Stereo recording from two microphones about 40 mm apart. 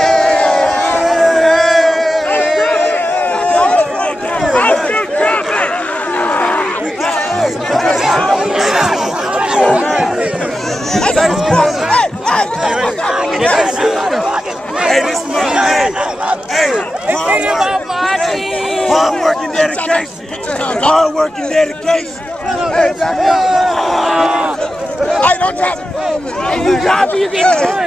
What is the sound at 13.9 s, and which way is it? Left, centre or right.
Chatter, centre.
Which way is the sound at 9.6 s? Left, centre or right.
Right.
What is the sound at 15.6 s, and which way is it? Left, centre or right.
Crowd, centre.